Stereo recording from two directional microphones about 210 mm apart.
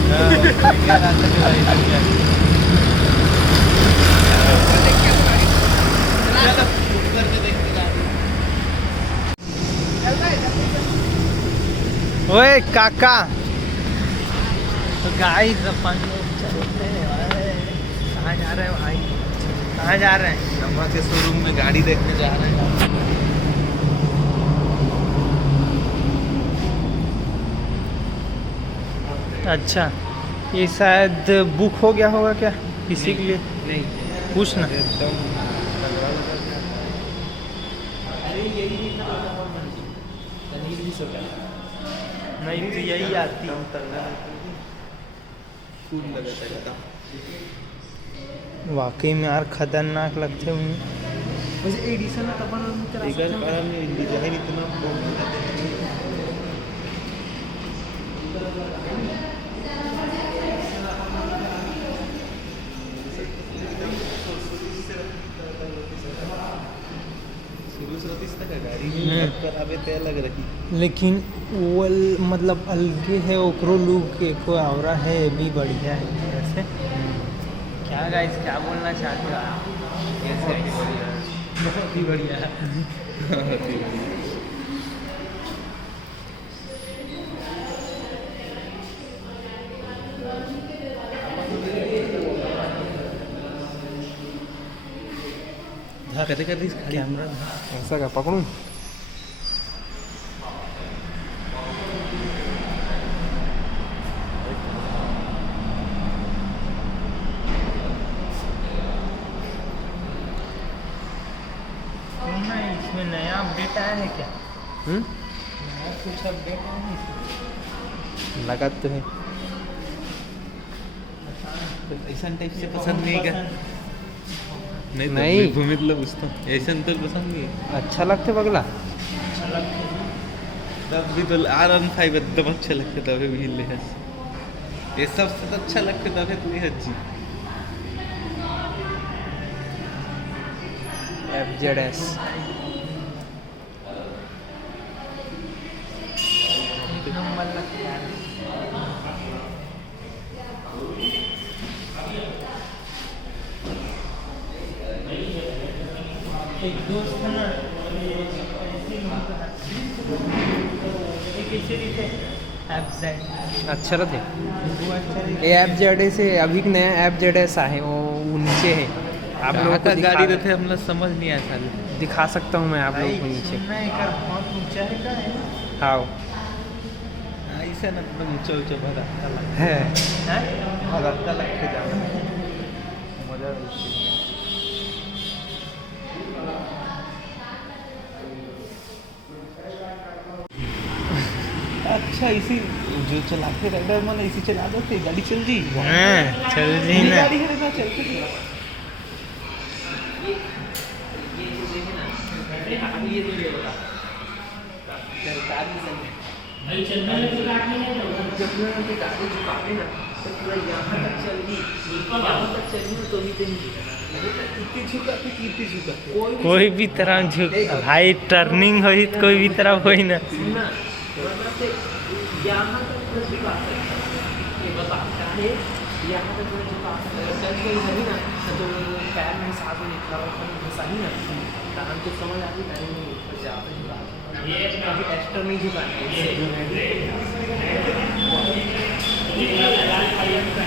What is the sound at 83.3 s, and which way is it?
A man's voice, 50° right (ahead or behind).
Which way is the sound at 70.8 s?
20° right (ahead or behind).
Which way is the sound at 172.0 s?
10° right (ahead or behind).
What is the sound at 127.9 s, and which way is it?
Speech, 5° right (ahead or behind).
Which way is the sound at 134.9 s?
50° left (ahead or behind).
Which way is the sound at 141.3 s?
15° right (ahead or behind).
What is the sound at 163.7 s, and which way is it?
Speech, 10° right (ahead or behind).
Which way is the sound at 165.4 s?
20° right (ahead or behind).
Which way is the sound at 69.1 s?
15° right (ahead or behind).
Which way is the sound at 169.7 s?
50° left (ahead or behind).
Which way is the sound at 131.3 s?
50° left (ahead or behind).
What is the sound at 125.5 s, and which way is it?
A man's voice, 45° left (ahead or behind).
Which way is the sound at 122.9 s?
45° left (ahead or behind).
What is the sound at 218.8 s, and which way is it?
Speech, 10° right (ahead or behind).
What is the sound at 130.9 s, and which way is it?
A man's voice, 50° left (ahead or behind).